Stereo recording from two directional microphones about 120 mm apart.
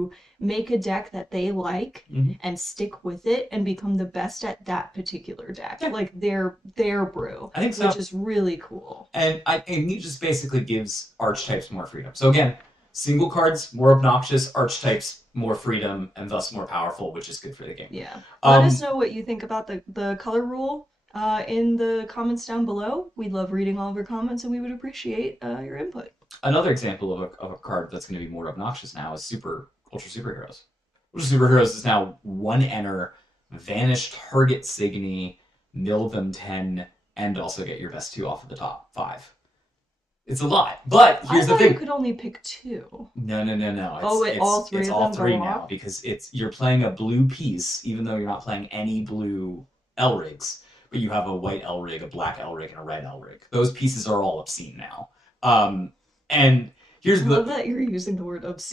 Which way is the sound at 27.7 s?
Centre (ahead or behind).